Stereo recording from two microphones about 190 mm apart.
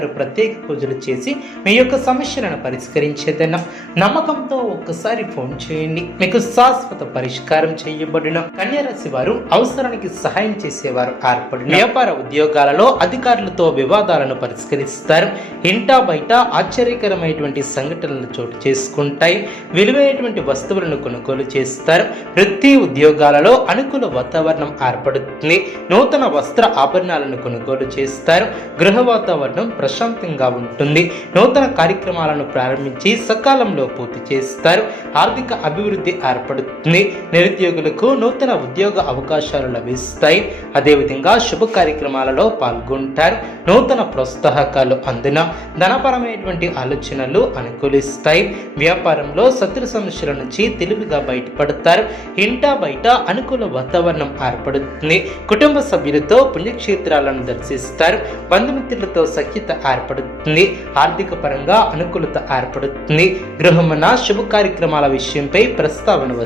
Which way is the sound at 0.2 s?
Centre (ahead or behind).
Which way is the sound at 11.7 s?
5° left (ahead or behind).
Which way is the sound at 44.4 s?
5° left (ahead or behind).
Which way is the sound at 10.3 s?
15° left (ahead or behind).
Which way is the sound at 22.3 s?
5° left (ahead or behind).